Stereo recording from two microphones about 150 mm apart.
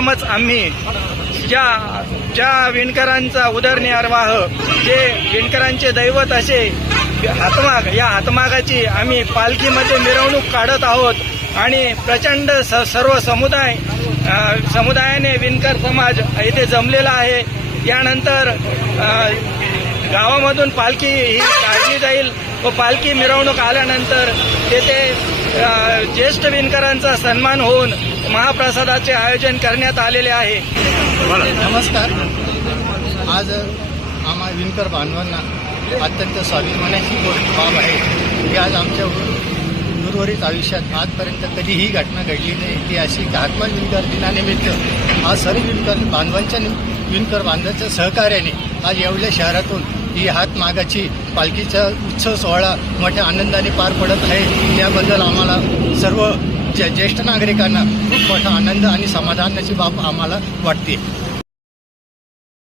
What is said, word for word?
आम्ही ज्या ज्या विणकरांचा उदरनिर्वाह जे विणकरांचे दैवत असे हातमाग, या हातमागाची आम्ही पालखीमध्ये मिरवणूक काढत आहोत आणि प्रचंड स सर्व समुदाय समुदायाने विणकर समाज इथे जमलेला आहे। यानंतर गावामधून पालखी ही काढली जाईल व पालखी मिरवणूक आल्यानंतर तेथे ज्येष्ठ विणकरांचा सन्मान होऊन महाप्रसादाचे आयोजन करण्यात आलेले आहे। नमस्कार। आज आम्हा विणकर बांधवांना अत्यंत स्वाभिमानाची बाब आहे की आज आमच्या उर्वरित आयुष्यात आजपर्यंत कधी ही घटना घडली नाही की अशी हातमाग विणकर दिनानिमित्त आज सर्व विणकर बांधवांच्या विणकर बांधवांच्या सहकार्याने आज एवढ्या शहरातून ही हातमागाची पालखीचा उत्सव सोहळा मोठ्या आनंदाने पार पडत आहे। त्याबद्दल आम्हाला सर्व ज्येष्ठ नागरिकांना खूप मोठा आनंद आणि समाधानाची बाब आम्हाला वाटते।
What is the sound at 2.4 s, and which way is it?
Speech, 15° left (ahead or behind).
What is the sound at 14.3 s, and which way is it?
Speech, centre (ahead or behind).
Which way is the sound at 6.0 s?
15° left (ahead or behind).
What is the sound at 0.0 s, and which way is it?
Speech, centre (ahead or behind).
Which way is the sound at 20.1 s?
15° left (ahead or behind).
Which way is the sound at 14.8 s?
15° left (ahead or behind).